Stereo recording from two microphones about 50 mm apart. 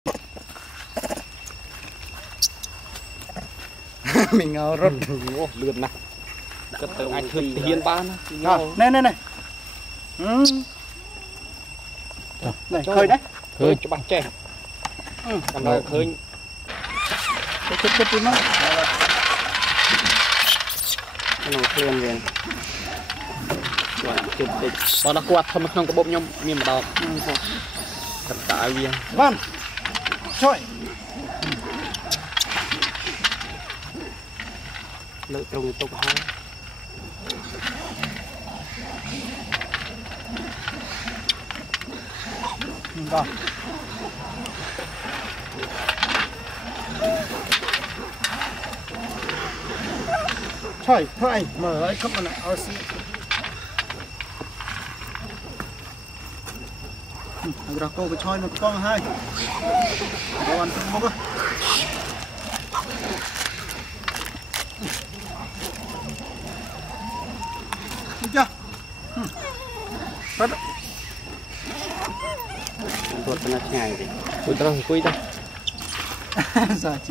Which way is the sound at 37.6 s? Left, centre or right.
Centre.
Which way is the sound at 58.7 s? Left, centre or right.
Centre.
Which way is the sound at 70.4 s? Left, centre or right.
Centre.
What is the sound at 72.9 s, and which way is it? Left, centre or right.
Run, centre.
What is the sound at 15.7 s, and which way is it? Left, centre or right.
Speech, centre.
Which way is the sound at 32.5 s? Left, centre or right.
Centre.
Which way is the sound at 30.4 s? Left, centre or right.
Centre.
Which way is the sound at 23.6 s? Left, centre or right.
Centre.